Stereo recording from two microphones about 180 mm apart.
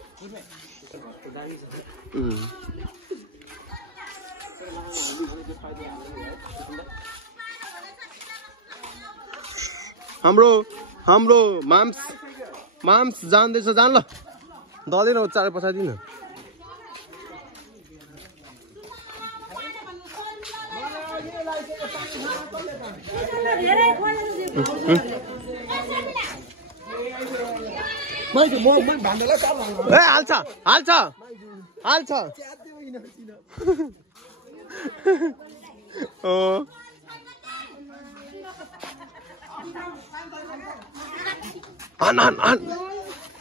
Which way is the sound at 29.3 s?
20° right (ahead or behind).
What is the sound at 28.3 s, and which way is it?
Speech, 35° right (ahead or behind).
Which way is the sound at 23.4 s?
55° right (ahead or behind).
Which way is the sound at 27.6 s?
50° right (ahead or behind).